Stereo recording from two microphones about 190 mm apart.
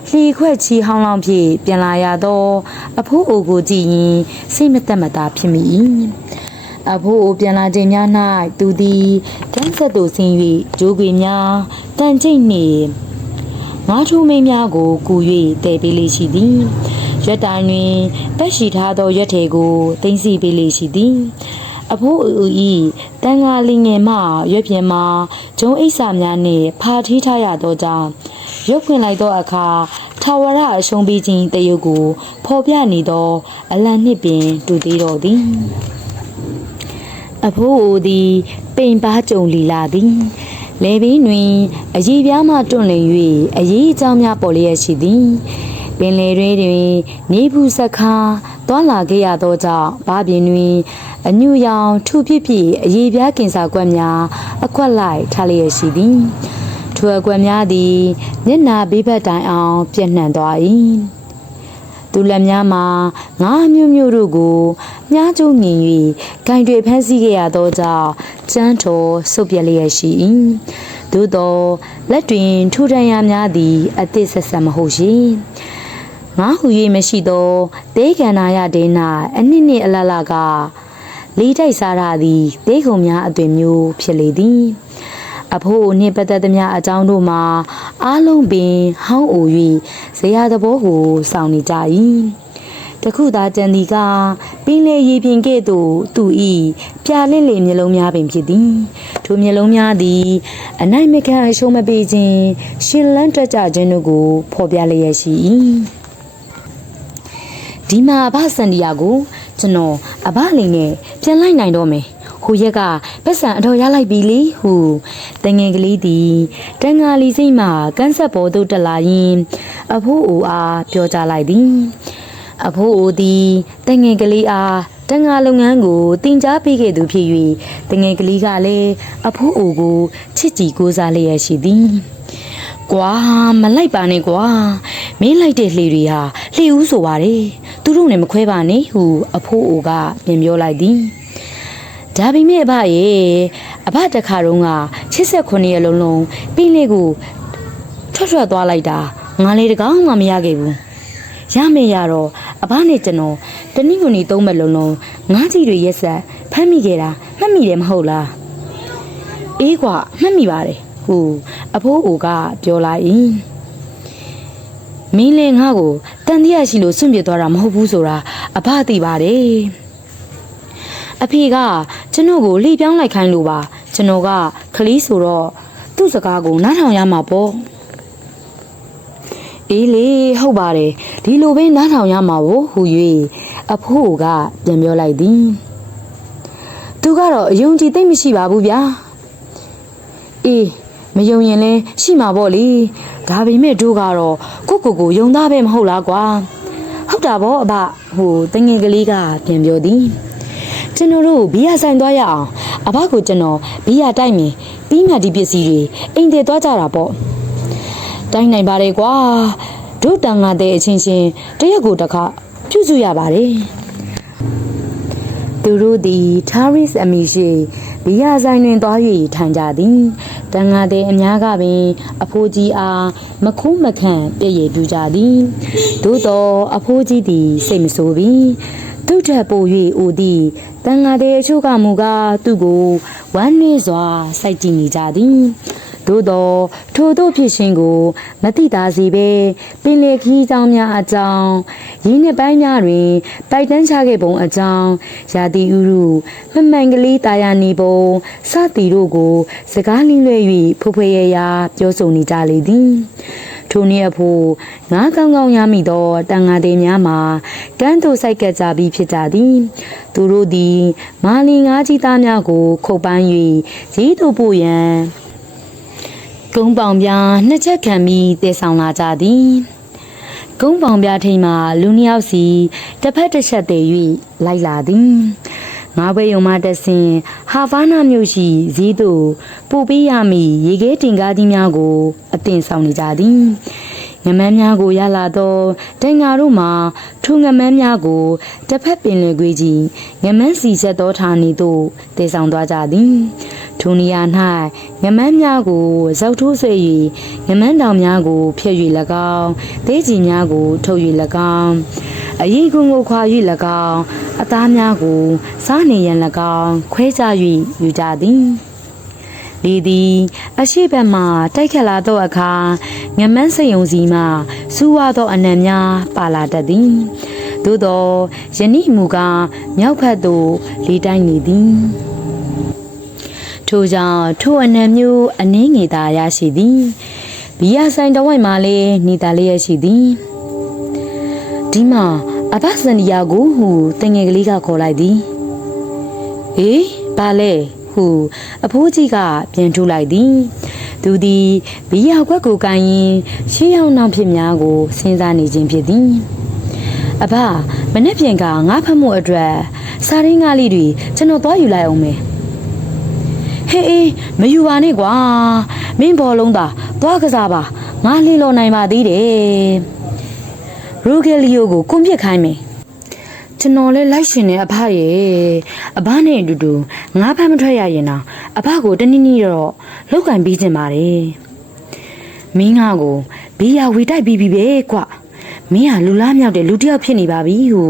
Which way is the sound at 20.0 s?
30° right (ahead or behind).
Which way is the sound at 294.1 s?
15° right (ahead or behind).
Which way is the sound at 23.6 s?
30° right (ahead or behind).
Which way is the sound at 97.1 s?
10° right (ahead or behind).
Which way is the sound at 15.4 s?
30° right (ahead or behind).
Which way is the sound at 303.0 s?
15° right (ahead or behind).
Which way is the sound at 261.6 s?
Centre (ahead or behind).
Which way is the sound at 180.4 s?
10° left (ahead or behind).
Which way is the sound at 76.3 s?
Centre (ahead or behind).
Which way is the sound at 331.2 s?
Centre (ahead or behind).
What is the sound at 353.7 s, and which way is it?
A woman's voice, 5° left (ahead or behind).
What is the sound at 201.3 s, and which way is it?
Speech, 20° left (ahead or behind).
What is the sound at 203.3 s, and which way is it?
A woman's voice, 20° left (ahead or behind).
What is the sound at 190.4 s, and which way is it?
Speech, 10° right (ahead or behind).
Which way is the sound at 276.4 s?
10° right (ahead or behind).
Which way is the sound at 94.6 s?
10° right (ahead or behind).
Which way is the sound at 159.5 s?
10° right (ahead or behind).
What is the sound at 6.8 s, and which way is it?
A woman's voice, 20° right (ahead or behind).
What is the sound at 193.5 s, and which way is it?
Speech, 10° left (ahead or behind).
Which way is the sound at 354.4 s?
5° left (ahead or behind).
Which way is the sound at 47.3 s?
5° right (ahead or behind).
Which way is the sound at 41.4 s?
35° right (ahead or behind).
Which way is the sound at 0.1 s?
Centre (ahead or behind).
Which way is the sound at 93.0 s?
15° right (ahead or behind).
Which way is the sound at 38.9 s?
Centre (ahead or behind).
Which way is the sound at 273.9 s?
20° right (ahead or behind).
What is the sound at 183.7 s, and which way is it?
Speech, centre (ahead or behind).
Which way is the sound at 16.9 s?
30° right (ahead or behind).